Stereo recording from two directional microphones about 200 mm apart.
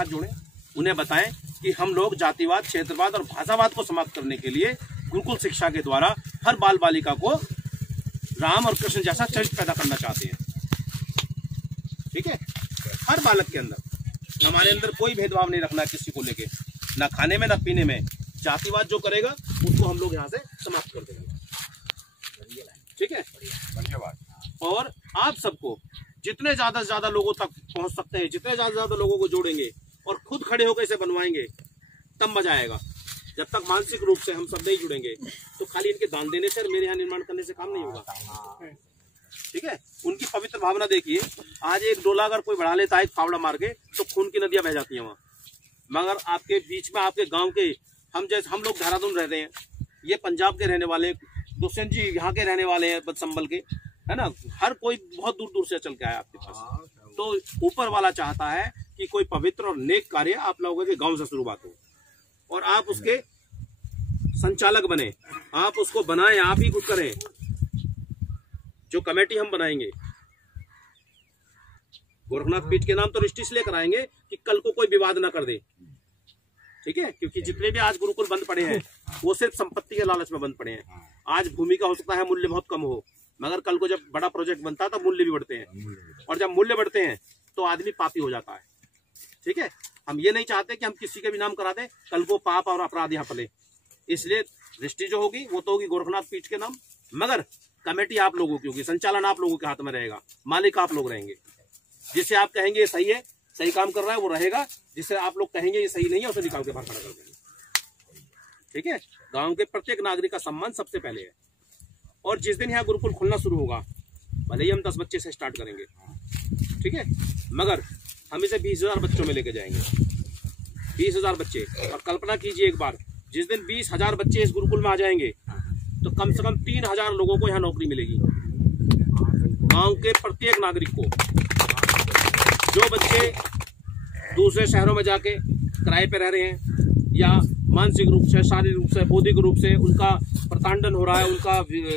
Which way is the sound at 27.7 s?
10° left (ahead or behind).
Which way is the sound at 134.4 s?
10° left (ahead or behind).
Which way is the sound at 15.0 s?
35° right (ahead or behind).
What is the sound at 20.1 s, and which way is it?
Speech, 50° left (ahead or behind).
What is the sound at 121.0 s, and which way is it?
Speech, 5° left (ahead or behind).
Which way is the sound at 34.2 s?
25° left (ahead or behind).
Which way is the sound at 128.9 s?
10° left (ahead or behind).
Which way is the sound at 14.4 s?
55° right (ahead or behind).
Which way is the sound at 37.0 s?
20° left (ahead or behind).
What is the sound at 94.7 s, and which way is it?
Speech, 10° left (ahead or behind).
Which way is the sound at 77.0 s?
15° left (ahead or behind).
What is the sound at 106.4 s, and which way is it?
Speech, 20° left (ahead or behind).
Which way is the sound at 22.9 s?
30° left (ahead or behind).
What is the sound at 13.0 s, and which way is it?
Speech, 45° right (ahead or behind).